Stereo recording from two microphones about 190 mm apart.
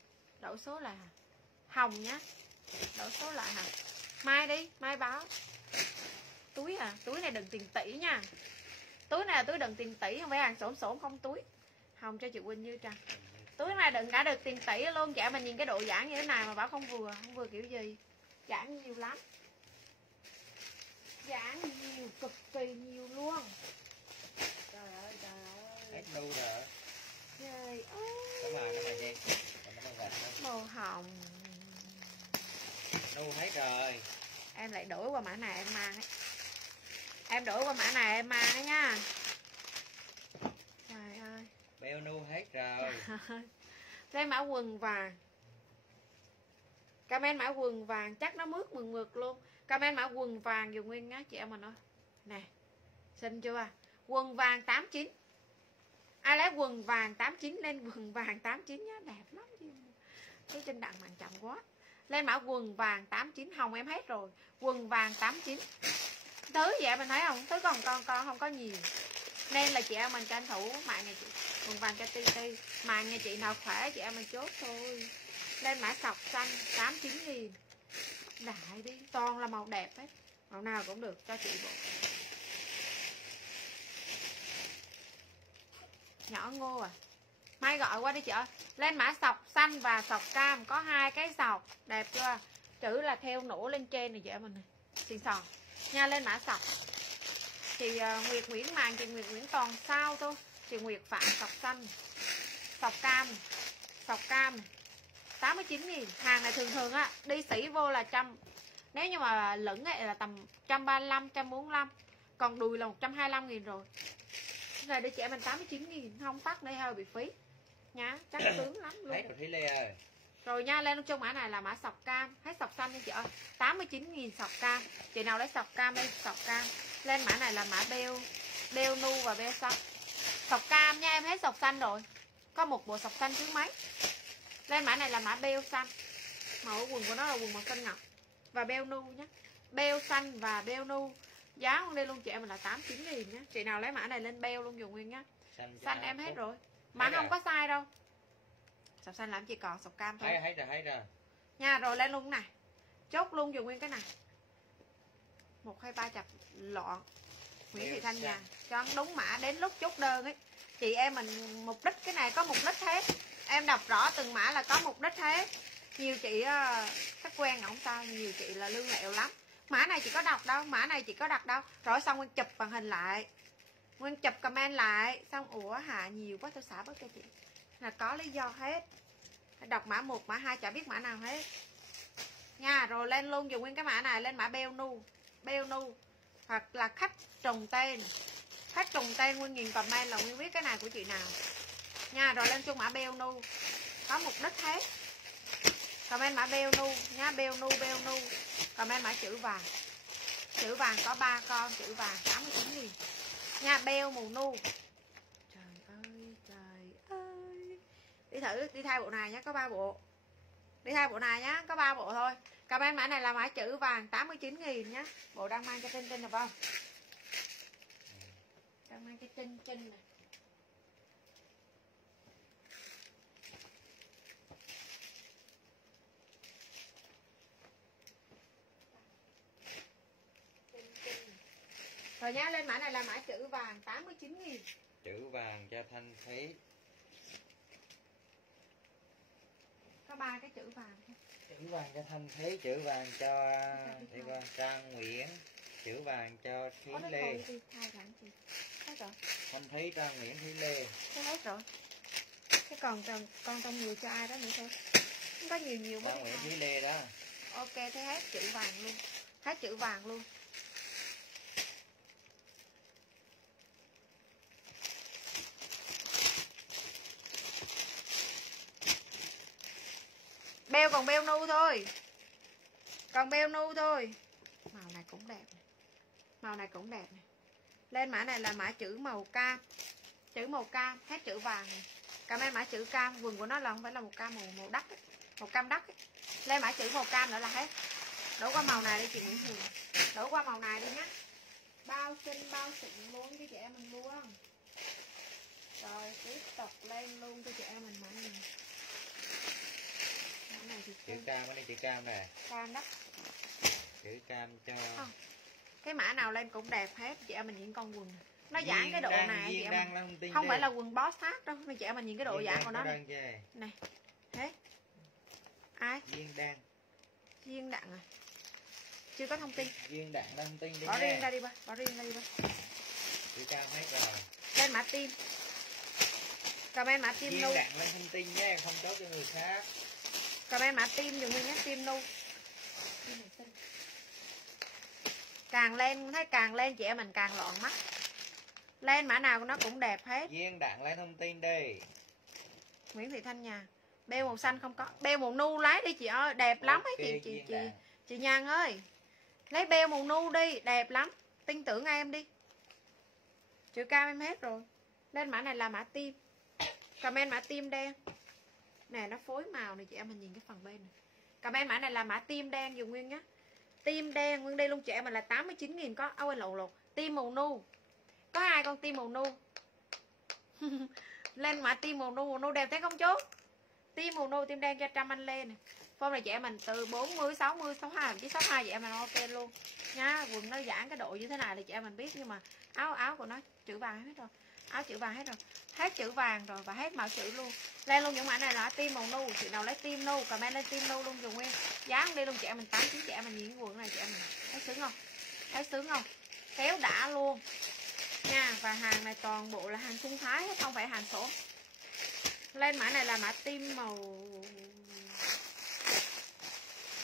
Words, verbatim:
Đậu số là Hồng nhá. Đậu số lại hả? Mai đi, Mai báo. Túi à, túi này đừng tiền tỷ nha. Túi này là túi đựng tiền tỷ, không phải hàng xổm xổm không túi. Hồng cho chị Quỳnh Như Trà. Túi này đựng đã được tiền tỷ luôn. Dạ mình nhìn cái độ giãn như thế này mà bảo không vừa. Không vừa kiểu gì. Giãn nhiều lắm. Giãn nhiều, cực kỳ nhiều luôn. Trời ơi, trời ơi. Hết đu rồi. Trời ơi. Màu hồng. Đu hết rồi. Em lại đổi qua mã này em mang ấy. Em đổi qua mã này em mang ấy nha. Trời ơi. Beo nu hết rồi. Lấy mã quần vàng. Comment mã quần vàng chắc nó mướt mừng mượt luôn. Comment mã quần vàng dùng nguyên á chị em mình ơi. Nè. Xinh chưa? Quần vàng tám chín. Ai lấy quần vàng tám chín lên quần vàng tám chín nhá, đẹp lắm chứ. Cái trên đặng màn chậm quá. Lên mã quần vàng tám chín. Hồng em hết rồi. Quần vàng tám chín. Tới vậy mình thấy không? Tới còn con con không có nhiều. Nên là chị em mình tranh thủ mạng nhà chị. Quần vàng cho ti ti. Mạng nhà chị nào khỏe chị em mình chốt thôi. Lên mã sọc xanh tám chín nghìn. Đại đi. Toàn là màu đẹp hết. Màu nào cũng được cho chị bộ. Nhỏ Ngô à. Mai gọi qua đi chị ơi. Lên mã sọc xanh và sọc cam. Có hai cái sọc. Đẹp chưa? Chữ là theo nổ lên trên này chị em mình này. Xịn sò nha. Lên mã sọc. Chị uh, Nguyệt Nguyễn màng. Chị Nguyệt Nguyễn toàn sao thôi. Chị Nguyệt Phạm sọc xanh. Sọc cam. Sọc cam tám mươi chín nghìn. Hàng này thường thường á đi xỉ vô là trăm. Nếu như mà lửng ấy là tầm một trăm ba mươi lăm, một trăm bốn mươi lăm. Còn đùi là một trăm hai mươi lăm nghìn rồi. Này để chị em mình tám mươi chín nghìn. Không tắt đây hơi bị phí nhá. Chắc sướng lắm luôn. Hết rồi Thúy Lê ơi. Rồi nha. Lên trong mã này là mã sọc cam. Hết sọc xanh nha chị ơi. tám mươi chín nghìn sọc cam. Chị nào lấy sọc cam đi. Sọc cam. Lên mã này là mã beo. Beo nu và beo xanh. Sọc cam nha em. Hết sọc xanh rồi. Có một bộ sọc xanh thứ mấy. Lên mã này là mã beo xanh. Màu quần của nó là quần màu xanh ngọc. Và beo nu nhé. Beo xanh và beo nu. Giá không đây luôn chị em mình là tám mươi chín nghìn nhé. Chị nào lấy mã này lên beo luôn dùng nguyên nhá. Xanh, xanh em hết rồi. Mã hết không rồi. Có sai đâu. Sọc xanh làm chỉ còn sọc cam thôi. Hết rồi, hết rồi. Nha, rồi lên luôn này. Chốt luôn dùng nguyên cái này. một hai ba chập loạn. Nguyễn Thị Thanh Nhàn cho đúng mã đến lúc chốt đơn ấy. Chị em mình mục đích cái này có mục đích hết. Em đọc rõ từng mã là có mục đích hết. Nhiều chị chắc quen không sao, nhiều chị là lương lẹo lắm. Mã này chị có đọc đâu, mã này chị có đặt đâu. Rồi xong Nguyên chụp màn hình lại. Nguyên chụp comment lại. Xong ủa Hạ nhiều quá tôi xả bớt cho chị. Là có lý do hết. Đọc mã một, mã hai chả biết mã nào hết. Nha, rồi lên luôn dùng nguyên cái mã này. Lên mã beo nu. Beo nu. Hoặc là khách trùng tên. Khách trùng tên Nguyên nhìn comment là Nguyên biết cái này của chị nào. Nha, rồi lên chung mã beo nu. Có mục đích hết. Comment mã beo nu nhá. Beo nu, beo nu. Comment mã chữ vàng. Chữ vàng có ba con. Chữ vàng tám mươi chín nghìn nha. Beo màu nu. Trời ơi, trời ơi. Đi thử, đi thay bộ này nhá. Có ba bộ. Đi thay bộ này nhá. Có ba bộ thôi. Comment mã này là mã chữ vàng tám mươi chín nghìn nhá. Bộ đang mang cho Trinh Trinh được không? Đang mang cái Trinh Trinh này. Rồi nha, lên mã này là mã chữ vàng tám mươi chín nghìn. Chữ vàng cho Thanh thấy. Có ba cái chữ vàng. Chữ vàng cho Thanh thấy, chữ vàng cho đi qua Trang Nguyễn, chữ vàng cho Thúy Lê. Thanh thấy Trang Nguyễn, Thúy Lê. Cái hết rồi. Cái còn còn con trong nhiều cho ai đó nữa thôi. Không có nhiều nhiều Trang Nguyễn, Thúy Lê đó. Ok, thấy hết chữ vàng luôn. Hết chữ vàng luôn. Beo còn beo nu thôi. Còn beo nu thôi. Màu này cũng đẹp này. Màu này cũng đẹp này. Lên mã này là mã chữ màu cam. Chữ màu cam, hết chữ vàng này. Cảm ơn mã chữ cam, quần của nó là không phải là một cam màu màu đất ấy. Màu cam đất ấy. Lên mã chữ màu cam nữa là hết. Đổ qua màu này đi chị Nguyễn Huyền. Đổ qua màu này đi nhá. Bao xinh bao xịn luôn cho chị em mình luôn. Rồi tiếp tục lên luôn cho chị em mình mã này. Này thì chữ cam, ở đây chữ cam nè. Cam đó. Chữ cam cho không. Cái mã nào lên cũng đẹp hết chị em mình, những con quần nó giãn cái độ này chị em mình. Không phải là quần bó sát đâu mà chị em mình, nhìn cái độ giãn của nó này. Này thế ai Duyên Đan. Duyên Đặng à, chưa có thông tin. Duyên Đặng thông tin đi. Bỏ riêng ra đi ba, bỏ riêng ra đi ba. Chữ cam hết rồi. Lên mã tim. Comment mã tim luôn. Duyên Đặng lên thông tin nhé, không tốt cho người khác. Comment mã tim dùng nhé, tim nu. Càng lên thấy càng lên chị em mình càng loạn mắt. Lên mã nào nó cũng đẹp hết. Duyên Đặng lấy thông tin đi. Nguyễn Thị Thanh Nhà. Beo màu xanh không có. Beo màu nu lấy đi chị ơi, đẹp lắm ấy chị chị chị chị Nhan ơi. Lấy beo màu nu đi, đẹp lắm. Tin tưởng em đi. Chữ cam em hết rồi. Lên mã này là mã tim. Comment mã tim đen. Nè nó phối màu này chị em mình nhìn cái phần bên này. Comment mã này là mã tim đen dùng nguyên nhá. Tim đen nguyên đây luôn chị em mình là tám mươi chín nghìn có. Ôi lộn lộn. Tim màu nu. Có hai con tim màu nu. Lên mã tim màu nu, màu nu đẹp thấy không chú? Tim màu nu, tim đen cho Trâm Anh Lê này. Form này chị em mình từ bốn mươi, sáu mươi, sáu mươi hai, thậm chí sáu mươi hai chị em mình ok luôn nha. Quần nó giãn cái độ như thế này thì chị em mình biết, nhưng mà áo áo của nó chữ vàng hết rồi. Áo chữ vàng hết rồi. Hết chữ vàng rồi và hết màu chữ luôn. Lên luôn những mã này là tim màu nu, chị nào lấy tim nu comment lên tim nu luôn dùng nguyên. Dán đi luôn chị em mình tám chín chị em mình nhìn cái quần này chị em mình. Thấy sướng không? Thấy sướng không? Kéo đã luôn. Nha, và hàng này toàn bộ là hàng Trung Thái hết, không phải hàng số. Lên mã này là mã tim màu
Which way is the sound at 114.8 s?
10° right (ahead or behind).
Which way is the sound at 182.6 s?
5° right (ahead or behind).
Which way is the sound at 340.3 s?
35° left (ahead or behind).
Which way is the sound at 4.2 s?
5° right (ahead or behind).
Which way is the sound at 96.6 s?
25° left (ahead or behind).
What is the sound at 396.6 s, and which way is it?
Speech, centre (ahead or behind).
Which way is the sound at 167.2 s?
5° right (ahead or behind).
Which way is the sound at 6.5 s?
5° right (ahead or behind).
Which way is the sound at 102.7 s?
5° right (ahead or behind).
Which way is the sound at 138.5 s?
Centre (ahead or behind).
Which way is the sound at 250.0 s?
50° left (ahead or behind).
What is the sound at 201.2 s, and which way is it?
A woman's voice, 5° right (ahead or behind).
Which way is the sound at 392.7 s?
60° left (ahead or behind).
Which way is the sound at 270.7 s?
5° left (ahead or behind).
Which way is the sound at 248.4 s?
50° left (ahead or behind).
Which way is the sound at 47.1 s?
Centre (ahead or behind).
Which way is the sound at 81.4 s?
40° left (ahead or behind).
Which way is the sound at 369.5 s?
50° left (ahead or behind).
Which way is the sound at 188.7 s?
Centre (ahead or behind).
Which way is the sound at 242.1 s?
35° left (ahead or behind).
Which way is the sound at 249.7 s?
35° left (ahead or behind).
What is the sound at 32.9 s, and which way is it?
Speech, 35° left (ahead or behind).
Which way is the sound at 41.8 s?
35° left (ahead or behind).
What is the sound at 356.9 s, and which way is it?
A woman's voice, centre (ahead or behind).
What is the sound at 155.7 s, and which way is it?
Speech, 5° right (ahead or behind).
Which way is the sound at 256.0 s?
40° left (ahead or behind).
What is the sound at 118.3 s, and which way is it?
Speech, 35° left (ahead or behind).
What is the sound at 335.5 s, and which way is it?
A woman's voice, centre (ahead or behind).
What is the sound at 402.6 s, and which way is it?
Speech, centre (ahead or behind).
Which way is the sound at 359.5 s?
Centre (ahead or behind).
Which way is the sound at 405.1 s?
15° left (ahead or behind).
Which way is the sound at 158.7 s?
5° right (ahead or behind).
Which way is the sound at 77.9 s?
55° left (ahead or behind).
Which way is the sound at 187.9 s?
30° left (ahead or behind).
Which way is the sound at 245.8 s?
40° left (ahead or behind).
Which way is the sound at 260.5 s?
60° left (ahead or behind).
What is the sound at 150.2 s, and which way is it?
A woman's voice, 35° left (ahead or behind).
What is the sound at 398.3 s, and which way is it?
Speech, centre (ahead or behind).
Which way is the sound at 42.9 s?
5° right (ahead or behind).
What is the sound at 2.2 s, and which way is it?
Speech, 35° left (ahead or behind).